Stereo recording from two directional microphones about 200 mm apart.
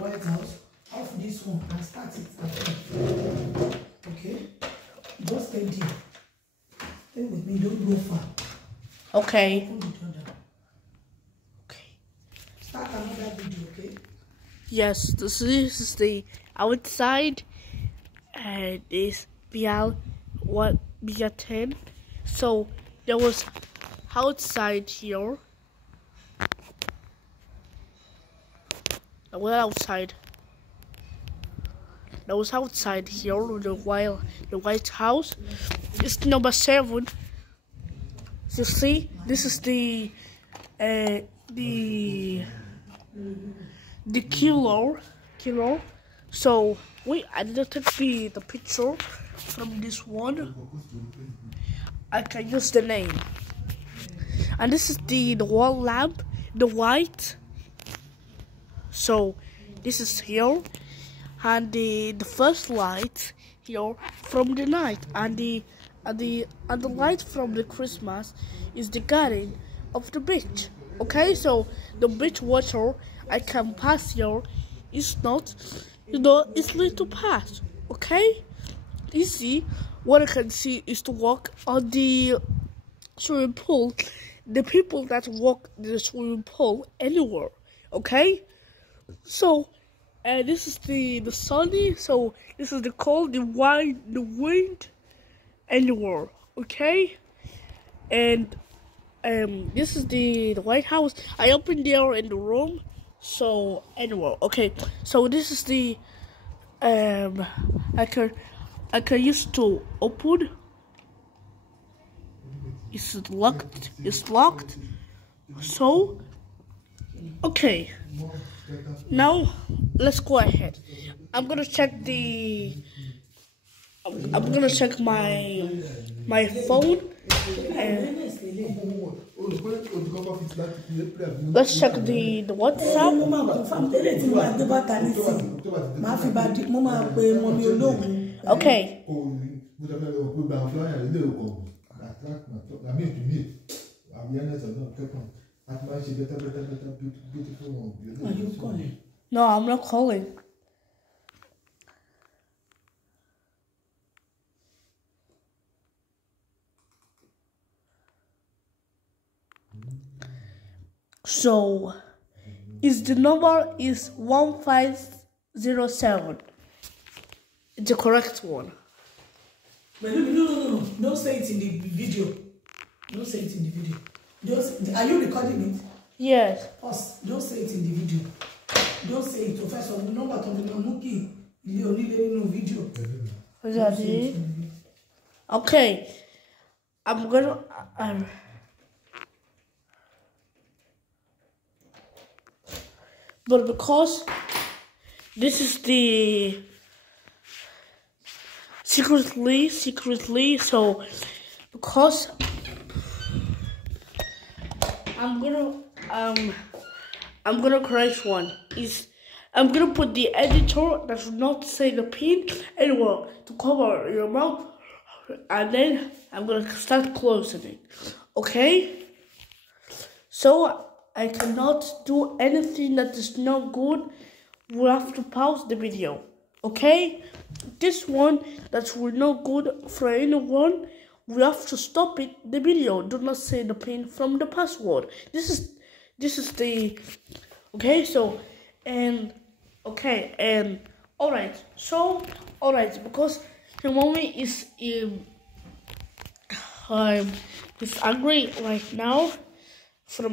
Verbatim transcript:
White House, off this one and start it again. Okay? Just stay there. Stay with me, don't go far. Okay. Open the door down. Okay. Start another video, okay? Yes, this is the outside and it's beyond what beyond ten. So there was outside here. I went outside. I was outside here the while the White House. It's number seven. You see, this is the uh, the the killer killer. So wait, I didn't take the the picture from this one. I can use the name. And this is the the wall lamp, the white. So this is here, and the the first light here from the night, and the and the and the light from the Christmas is the garden of the beach. Okay, so the beach water I can pass here is not, you know, easily to pass. Okay, easy. What I can see is to walk on the swimming pool. The people that walk the swimming pool anywhere. Okay. So, and uh, this is the the sunny. So this is the cold, the wind, the wind, anywhere. Okay, and um, this is the the White House. I opened there in the room. So anywhere. Okay. So this is the um. I can I can use to open. Is it locked? It's locked. So okay. Now let's go ahead. I'm gonna check the. I'm, I'm gonna check my my phone. And let's check the the WhatsApp. Okay. Are you calling? No, I'm not calling. So, is the number is one five zero seven? It's the correct one. But no, no, no, no, don't say it in the video. Don't say it in the video. Just, are you recording it? Yes. First, don't say it in the video. Don't say it. First of all, number of the Muki, you only no video. Exactly. Okay. I'm gonna. Um, but because this is the secretly, secretly, so because. I'm gonna um I'm gonna create one. Is I'm gonna put the editor that should not say the pin anywhere to cover your mouth, and then I'm gonna start closing it. Okay? So I cannot do anything that is not good. We'll have to pause the video. Okay? This one that will not good for anyone. We have to stop it. The video. Do not say the pin from the password. This is this is the okay. So and okay and all right. So all right because the mommy is um um is angry right now.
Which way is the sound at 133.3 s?
15° right (ahead or behind).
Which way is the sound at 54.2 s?
20° left (ahead or behind).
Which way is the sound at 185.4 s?
15° left (ahead or behind).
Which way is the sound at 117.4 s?
10° left (ahead or behind).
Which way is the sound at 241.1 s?
Centre (ahead or behind).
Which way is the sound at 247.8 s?
10° left (ahead or behind).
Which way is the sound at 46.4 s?
15° left (ahead or behind).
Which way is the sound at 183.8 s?
10° right (ahead or behind).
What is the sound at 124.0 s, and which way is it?
Speech, 30° left (ahead or behind).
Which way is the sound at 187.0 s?
5° left (ahead or behind).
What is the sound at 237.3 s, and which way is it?
A woman's voice, 25° left (ahead or behind).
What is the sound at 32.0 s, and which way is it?
Speech, 5° left (ahead or behind).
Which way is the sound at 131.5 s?
5° left (ahead or behind).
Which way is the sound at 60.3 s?
15° left (ahead or behind).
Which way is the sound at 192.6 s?
10° right (ahead or behind).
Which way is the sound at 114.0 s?
10° left (ahead or behind).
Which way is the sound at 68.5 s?
25° left (ahead or behind).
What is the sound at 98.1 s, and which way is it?
Speech, 10° left (ahead or behind).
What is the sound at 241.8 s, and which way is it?
A woman's voice, 10° left (ahead or behind).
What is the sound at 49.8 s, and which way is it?
Speech, 5° left (ahead or behind).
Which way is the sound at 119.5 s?
25° left (ahead or behind).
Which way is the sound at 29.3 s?
Centre (ahead or behind).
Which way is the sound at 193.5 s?
25° right (ahead or behind).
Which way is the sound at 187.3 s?
10° right (ahead or behind).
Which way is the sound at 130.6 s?
55° right (ahead or behind).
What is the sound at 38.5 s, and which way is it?
A woman's voice, 15° left (ahead or behind).